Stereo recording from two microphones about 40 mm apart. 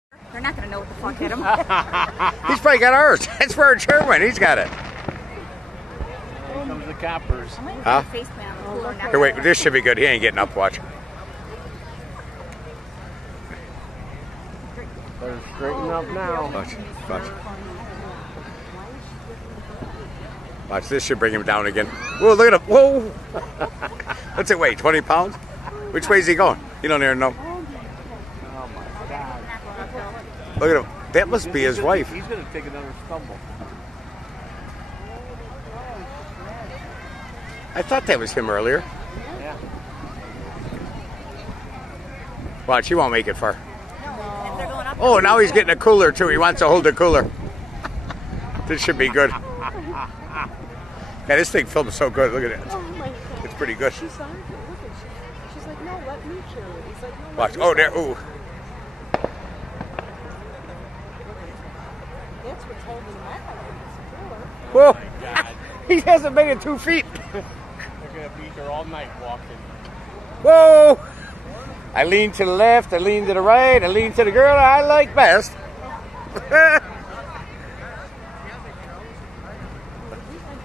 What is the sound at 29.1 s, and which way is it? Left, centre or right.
Vehicle, centre.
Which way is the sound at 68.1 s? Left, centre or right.
Centre.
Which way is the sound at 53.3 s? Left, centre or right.
Centre.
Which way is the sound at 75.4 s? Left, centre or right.
Centre.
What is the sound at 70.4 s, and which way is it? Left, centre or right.
Speech, right.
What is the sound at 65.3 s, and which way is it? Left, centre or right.
Speech, right.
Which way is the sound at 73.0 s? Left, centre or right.
Right.